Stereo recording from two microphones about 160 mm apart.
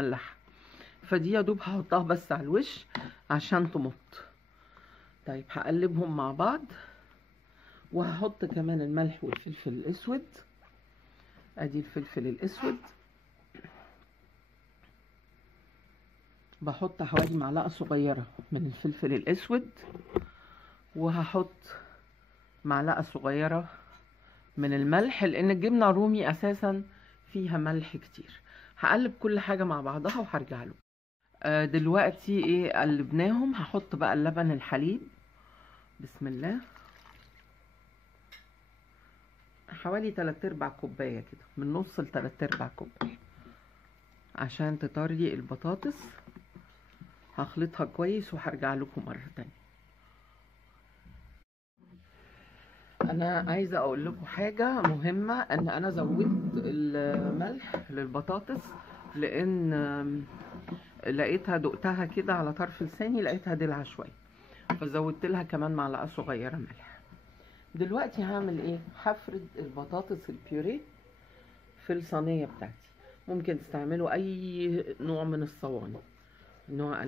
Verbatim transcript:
مملحه. فدي يا دوب هحطها بس على الوش عشان تمط. طيب هقلبهم مع بعض وهحط كمان الملح والفلفل الاسود. ادي الفلفل الاسود بحط حوالي معلقه صغيره من الفلفل الاسود، وهحط معلقه صغيره من الملح لان الجبنه الرومي اساسا فيها ملح كتير. هقلب كل حاجه مع بعضها وهرجع له. آه دلوقتي ايه قلبناهم، هحط بقى اللبن الحليب. بسم الله. حوالي تلات ارباع كوبايه كده، من نص لتلات ارباع كوبايه عشان تطري البطاطس. هخلطها كويس وهرجع لكم مره تانية. انا عايزه اقول لكم حاجه مهمه، ان انا زودت الملح للبطاطس لان لقيتها دقتها كده على طرف لساني لقيتها دلعه شويه، فزودت لها كمان معلقه صغيره ملح. دلوقتي هعمل ايه؟ هفرد البطاطس البيوريه في الصينيه بتاعتي. ممكن تستعملوا اي نوع من الصواني، نوع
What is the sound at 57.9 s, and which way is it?
Speech, 15° left (ahead or behind).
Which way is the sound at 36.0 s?
15° left (ahead or behind).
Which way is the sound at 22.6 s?
15° left (ahead or behind).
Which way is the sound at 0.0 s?
5° right (ahead or behind).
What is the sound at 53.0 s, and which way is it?
A man's voice, 25° left (ahead or behind).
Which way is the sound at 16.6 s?
25° right (ahead or behind).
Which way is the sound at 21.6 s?
20° left (ahead or behind).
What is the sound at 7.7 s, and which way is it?
Speech, 20° right (ahead or behind).